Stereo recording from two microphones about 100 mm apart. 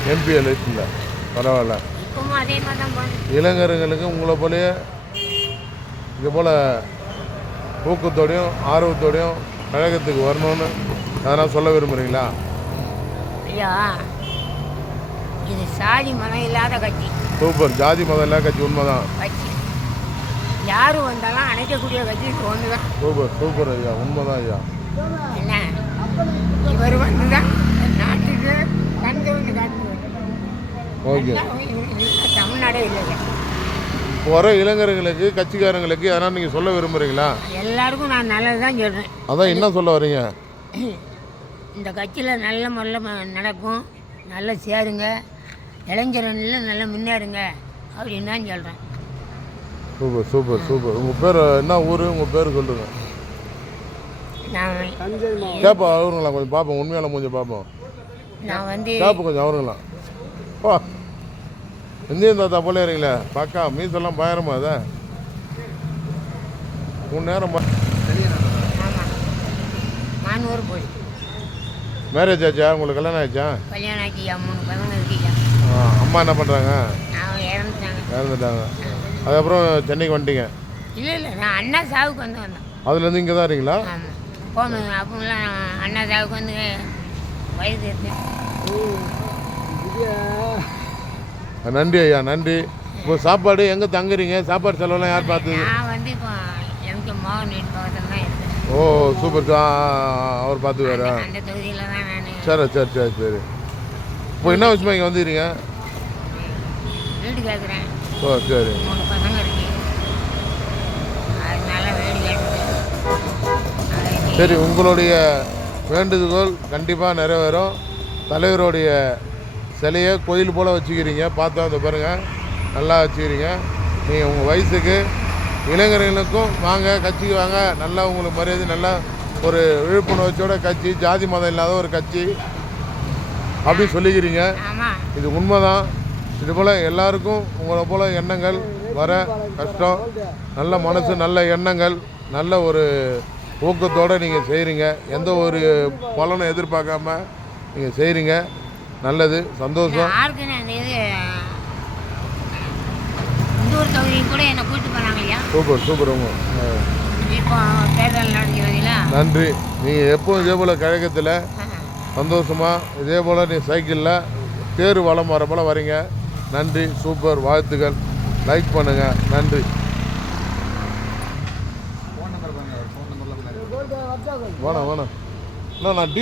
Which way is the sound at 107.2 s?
10° right (ahead or behind).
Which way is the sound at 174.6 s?
50° right (ahead or behind).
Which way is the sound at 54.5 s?
15° right (ahead or behind).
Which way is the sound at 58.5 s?
20° right (ahead or behind).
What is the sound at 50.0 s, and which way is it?
Speech, 30° right (ahead or behind).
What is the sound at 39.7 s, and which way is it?
Speech, 20° right (ahead or behind).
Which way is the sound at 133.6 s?
5° right (ahead or behind).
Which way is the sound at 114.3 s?
15° right (ahead or behind).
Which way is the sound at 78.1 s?
20° right (ahead or behind).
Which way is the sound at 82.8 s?
15° right (ahead or behind).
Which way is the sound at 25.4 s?
Centre (ahead or behind).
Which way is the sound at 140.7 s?
20° right (ahead or behind).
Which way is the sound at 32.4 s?
20° right (ahead or behind).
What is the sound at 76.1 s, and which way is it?
Speech, 10° right (ahead or behind).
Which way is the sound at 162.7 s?
Centre (ahead or behind).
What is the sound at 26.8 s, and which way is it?
Speech, centre (ahead or behind).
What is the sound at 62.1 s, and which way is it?
A man's voice, 20° right (ahead or behind).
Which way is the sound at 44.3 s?
25° right (ahead or behind).